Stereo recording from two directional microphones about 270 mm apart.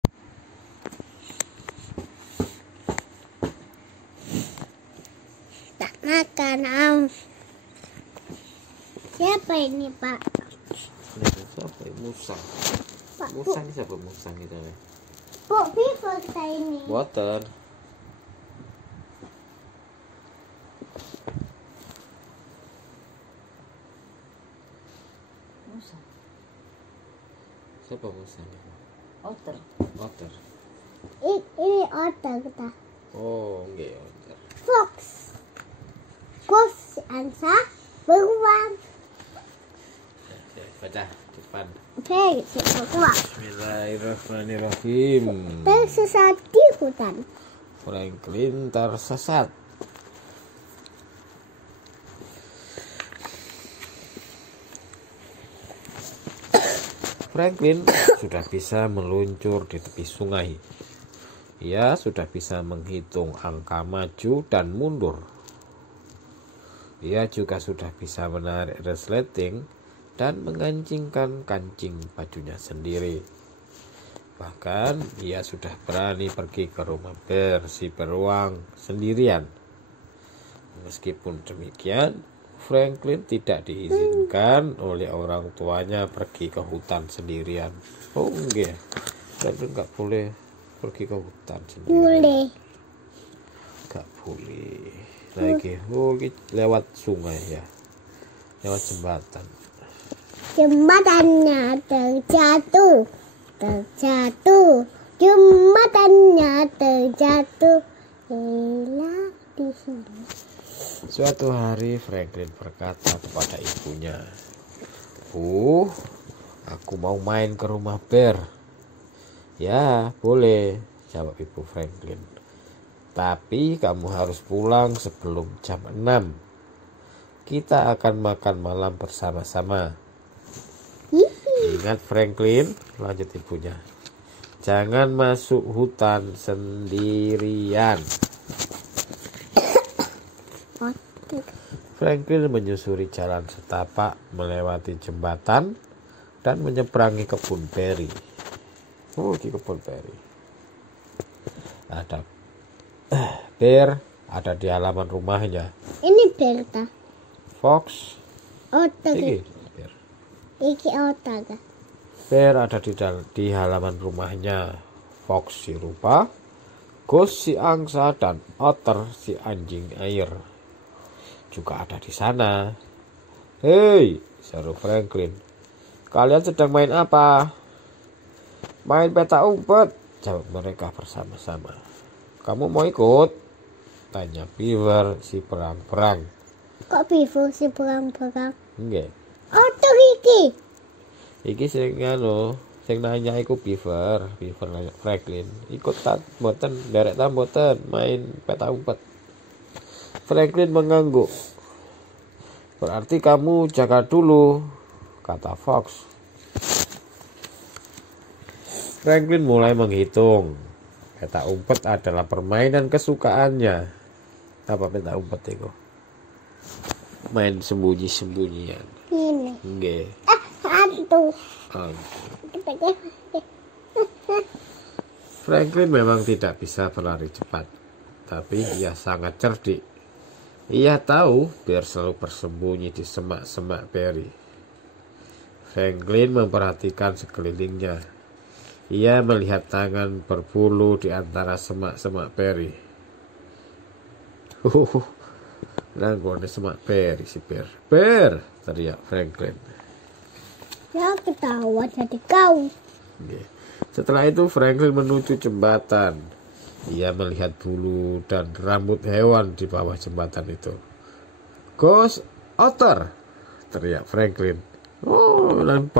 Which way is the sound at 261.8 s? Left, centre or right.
Right.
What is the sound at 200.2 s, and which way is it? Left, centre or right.
Speech, centre.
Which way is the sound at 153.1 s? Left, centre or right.
Centre.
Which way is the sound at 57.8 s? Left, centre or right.
Right.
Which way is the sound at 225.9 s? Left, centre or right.
Right.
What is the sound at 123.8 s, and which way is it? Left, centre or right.
Speech, right.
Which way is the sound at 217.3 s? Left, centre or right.
Right.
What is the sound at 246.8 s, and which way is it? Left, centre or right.
Speech, right.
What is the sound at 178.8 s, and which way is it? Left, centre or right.
Speech, centre.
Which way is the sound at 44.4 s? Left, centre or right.
Right.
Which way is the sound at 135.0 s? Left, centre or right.
Centre.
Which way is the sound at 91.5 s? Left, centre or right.
Right.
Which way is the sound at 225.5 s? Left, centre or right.
Right.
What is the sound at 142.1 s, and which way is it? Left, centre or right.
Speech, right.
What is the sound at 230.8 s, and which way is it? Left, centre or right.
Speech, right.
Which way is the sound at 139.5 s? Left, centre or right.
Right.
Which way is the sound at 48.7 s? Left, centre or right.
Right.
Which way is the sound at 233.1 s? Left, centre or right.
Right.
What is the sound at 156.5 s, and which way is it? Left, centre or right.
A woman's voice, right.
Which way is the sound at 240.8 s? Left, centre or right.
Right.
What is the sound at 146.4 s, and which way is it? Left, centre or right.
Speech, right.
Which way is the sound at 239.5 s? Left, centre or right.
Right.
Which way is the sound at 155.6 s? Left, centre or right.
Right.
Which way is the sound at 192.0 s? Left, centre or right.
Right.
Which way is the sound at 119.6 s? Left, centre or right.
Right.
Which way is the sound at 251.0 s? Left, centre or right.
Right.